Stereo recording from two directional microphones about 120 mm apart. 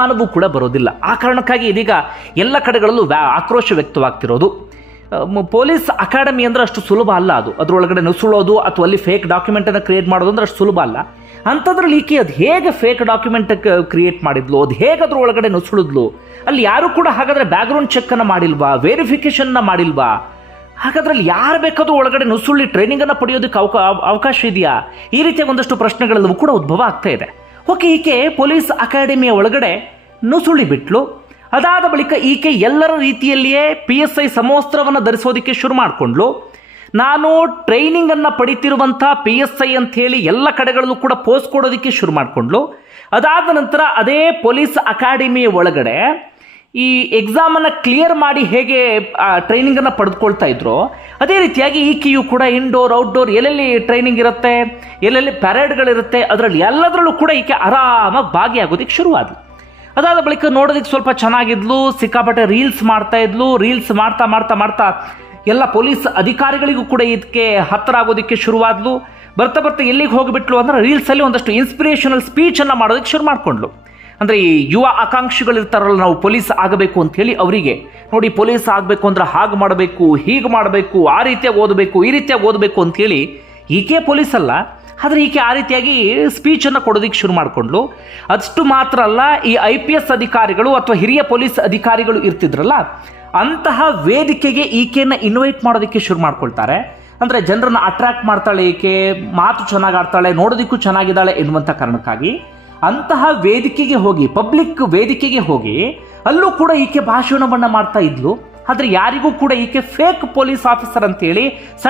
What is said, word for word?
ಅನುಭವ ಕೂಡ ಬರೋದಿಲ್ಲ. ಆ ಕಾರಣಕ್ಕಾಗಿ ಇದೀಗ ಎಲ್ಲ ಕಡೆಗಳಲ್ಲೂ ವ್ಯಾ ಆಕ್ರೋಶ ವ್ಯಕ್ತವಾಗ್ತಿರೋದು. ಪೊಲೀಸ್ ಅಕಾಡೆಮಿ ಅಂದರೆ ಅಷ್ಟು ಸುಲಭ ಅಲ್ಲ. ಅದು ಅದರೊಳಗಡೆ ನುಸುಳೋದು ಅಥವಾ ಅಲ್ಲಿ ಫೇಕ್ ಡಾಕ್ಯುಮೆಂಟನ್ನು ಕ್ರಿಯೇಟ್ ಮಾಡೋದು ಅಂದರೆ ಅಷ್ಟು ಸುಲಭ ಅಲ್ಲ. ಅಂಥದ್ರಲ್ಲಿ ಈಕೆ ಅದು ಹೇಗೆ ಫೇಕ್ ಡಾಕ್ಯುಮೆಂಟ್ ಕ್ರಿಯೇಟ್ ಮಾಡಿದ್ಲು, ಅದು ಹೇಗೆ ಅದ್ರ ಒಳಗಡೆ ನುಸುಳಿದ್ಲು, ಅಲ್ಲಿ ಯಾರು ಕೂಡ ಹಾಗಾದರೆ ಬ್ಯಾಕ್ಗ್ರೌಂಡ್ ಚೆಕ್ಕನ್ನು ಮಾಡಿಲ್ವಾ, ವೆರಿಫಿಕೇಷನ್ನ ಮಾಡಿಲ್ವಾ, ಹಾಗಾದ್ರಲ್ಲಿ ಯಾರು ಬೇಕಾದರೂ ಒಳಗಡೆ ನುಸುಳಿ ಟ್ರೈನಿಂಗನ್ನು ಪಡೆಯೋದಕ್ಕೆ ಅವಕ ಅವಕಾಶ ಇದೆಯಾ? ಈ ರೀತಿಯ ಒಂದಷ್ಟು ಪ್ರಶ್ನೆಗಳೆಲ್ಲವೂ ಕೂಡ ಉದ್ಭವ ಆಗ್ತಾ ಇದೆ. ಓಕೆ, ಈಕೆ ಪೊಲೀಸ್ ಅಕಾಡೆಮಿಯ ಒಳಗಡೆ ನುಸುಳಿ ಬಿಟ್ಲು. ಅದಾದ ಬಳಿಕ ಈಕೆ ಎಲ್ಲರ ರೀತಿಯಲ್ಲಿಯೇ ಪಿ ಎಸ್ ಐ ಸಮವಸ್ತ್ರವನ್ನು ಧರಿಸೋದಕ್ಕೆ ಶುರು ಮಾಡಿಕೊಂಡ್ಲು. ನಾನು ಟ್ರೈನಿಂಗನ್ನು ಪಡಿತಿರುವಂಥ ಪಿ ಎಸ್ ಐ ಅಂತ ಹೇಳಿ ಎಲ್ಲ ಕಡೆಗಳಲ್ಲೂ ಕೂಡ ಪೋಸ್ಟ್ ಕೊಡೋದಕ್ಕೆ ಶುರು ಮಾಡಿಕೊಂಡ್ಲು. ಅದಾದ ನಂತರ ಅದೇ ಪೊಲೀಸ್ ಅಕಾಡೆಮಿಯ ಒಳಗಡೆ ಈ ಎಕ್ಸಾಮನ್ನು ಕ್ಲಿಯರ್ ಮಾಡಿ ಹೇಗೆ ಟ್ರೈನಿಂಗನ್ನು ಪಡೆದುಕೊಳ್ತಾ ಇದ್ರು, ಅದೇ ರೀತಿಯಾಗಿ ಈಕೆಯು ಕೂಡ ಇಂಡೋರ್ ಔಟ್ಡೋರ್ ಎಲ್ಲೆಲ್ಲಿ ಟ್ರೈನಿಂಗ್ ಇರುತ್ತೆ, ಎಲ್ಲೆಲ್ಲಿ ಪ್ಯಾರೇಡ್ಗಳಿರುತ್ತೆ, ಅದರಲ್ಲಿ ಎಲ್ಲದರಲ್ಲೂ ಕೂಡ ಈಕೆ ಆರಾಮಾಗಿ ಭಾಗಿಯಾಗೋದಕ್ಕೆ ಶುರುವಾದ್ಲು. ಅದಾದ ಬಳಿಕ ನೋಡೋದಕ್ಕೆ ಸ್ವಲ್ಪ ಚೆನ್ನಾಗಿದ್ಲು, ಸಿಕ್ಕಾಪಟ್ಟೆ ರೀಲ್ಸ್ ಮಾಡ್ತಾ ಇದ್ಲು. ರೀಲ್ಸ್ ಮಾಡ್ತಾ ಮಾಡ್ತಾ ಮಾಡ್ತಾ ಎಲ್ಲ ಪೊಲೀಸ್ ಅಧಿಕಾರಿಗಳಿಗೂ ಕೂಡ ಇದಕ್ಕೆ ಹತ್ತಿರ ಆಗೋದಕ್ಕೆ ಶುರುವಾದ್ಲು. ಬರ್ತಾ ಬರ್ತಾ ಎಲ್ಲಿಗೆ ಹೋಗಿಬಿಟ್ಲು ಅಂದರೆ ರೀಲ್ಸಲ್ಲಿ ಒಂದಷ್ಟು ಇನ್ಸ್ಪಿರೇಷನಲ್ ಸ್ಪೀಚನ್ನು ಮಾಡೋದಕ್ಕೆ ಶುರು ಮಾಡಿಕೊಂಡ್ಲು. ಅಂದರೆ ಈ ಯುವ ಆಕಾಂಕ್ಷಿಗಳಿರ್ತಾರಲ್ಲ, ನಾವು ಪೊಲೀಸ್ ಆಗಬೇಕು ಅಂಥೇಳಿ ಅವರಿಗೆ ನೋಡಿ, ಪೊಲೀಸ್ ಆಗಬೇಕು ಅಂದ್ರೆ ಹಾಗೆ ಮಾಡಬೇಕು, ಹೀಗೆ ಮಾಡಬೇಕು, ಆ ರೀತಿಯಾಗಿ ಓದಬೇಕು, ಈ ರೀತಿಯಾಗಿ ಓದಬೇಕು ಅಂಥೇಳಿ. ಈಕೆ ಪೊಲೀಸ್ ಅಲ್ಲ, ಆದರೆ ಈಕೆ ಆ ರೀತಿಯಾಗಿ ಸ್ಪೀಚನ್ನು ಕೊಡೋದಕ್ಕೆ ಶುರು ಮಾಡಿಕೊಂಡ್ಲು. ಅಷ್ಟು ಮಾತ್ರ ಅಲ್ಲ, ಈ ಐ ಪಿ ಎಸ್ ಅಧಿಕಾರಿಗಳು ಅಥವಾ ಹಿರಿಯ ಪೊಲೀಸ್ ಅಧಿಕಾರಿಗಳು ಇರ್ತಿದ್ರಲ್ಲ, ಅಂತಹ ವೇದಿಕೆಗೆ ಈಕೆಯನ್ನು ಇನ್ವೈಟ್ ಮಾಡೋದಕ್ಕೆ ಶುರು ಮಾಡ್ಕೊಳ್ತಾರೆ. ಅಂದರೆ ಜನರನ್ನು ಅಟ್ರಾಕ್ಟ್ ಮಾಡ್ತಾಳೆ ಈಕೆ, ಮಾತು ಚೆನ್ನಾಗಿ ಆಡ್ತಾಳೆ, ನೋಡೋದಕ್ಕೂ ಚೆನ್ನಾಗಿದ್ದಾಳೆ ಎನ್ನುವಂಥ ಕಾರಣಕ್ಕಾಗಿ ಅಂತಹ ವೇದಿಕೆಗೆ ಹೋಗಿ, ಪಬ್ಲಿಕ್ ವೇದಿಕೆಗೆ ಹೋಗಿ ಅಲ್ಲೂ ಕೂಡ ಈಕೆ ಭಾಷಣವನ್ನು ಮಾಡ್ತಾ ಇದ್ಲು. ಆದರೆ ಯಾರಿಗೂ ಕೂಡ ಈಕೆ ಫೇಕ್ ಪೊಲೀಸ್ ಆಫೀಸರ್ ಅಂತೇಳಿ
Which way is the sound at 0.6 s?
20° right (ahead or behind).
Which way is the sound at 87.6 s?
20° right (ahead or behind).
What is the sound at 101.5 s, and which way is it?
A woman's voice, 15° right (ahead or behind).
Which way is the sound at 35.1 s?
15° right (ahead or behind).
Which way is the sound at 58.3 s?
5° right (ahead or behind).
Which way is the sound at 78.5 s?
10° left (ahead or behind).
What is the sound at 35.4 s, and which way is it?
A man's voice, 5° right (ahead or behind).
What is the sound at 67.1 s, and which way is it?
A man's voice, 15° right (ahead or behind).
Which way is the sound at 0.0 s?
20° right (ahead or behind).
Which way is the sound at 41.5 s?
35° right (ahead or behind).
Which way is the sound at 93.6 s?
20° right (ahead or behind).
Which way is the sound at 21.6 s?
10° right (ahead or behind).